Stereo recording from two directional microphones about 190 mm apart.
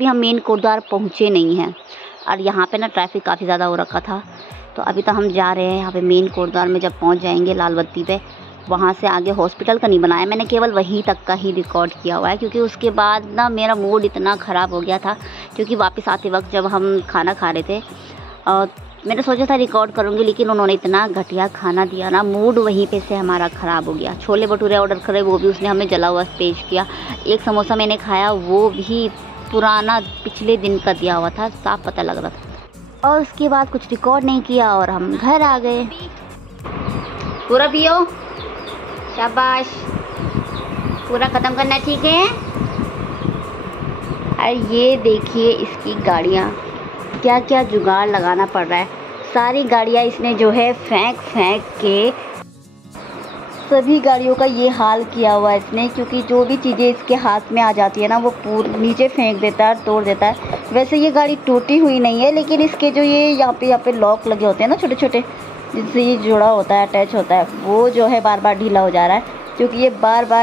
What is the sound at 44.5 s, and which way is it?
Speech, 45° left (ahead or behind).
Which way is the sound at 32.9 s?
25° right (ahead or behind).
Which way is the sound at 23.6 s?
15° right (ahead or behind).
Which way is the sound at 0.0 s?
10° right (ahead or behind).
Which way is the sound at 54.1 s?
25° left (ahead or behind).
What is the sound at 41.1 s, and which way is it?
A woman's voice, 10° left (ahead or behind).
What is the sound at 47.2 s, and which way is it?
Speech, 15° left (ahead or behind).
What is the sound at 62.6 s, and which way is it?
Speech, 20° left (ahead or behind).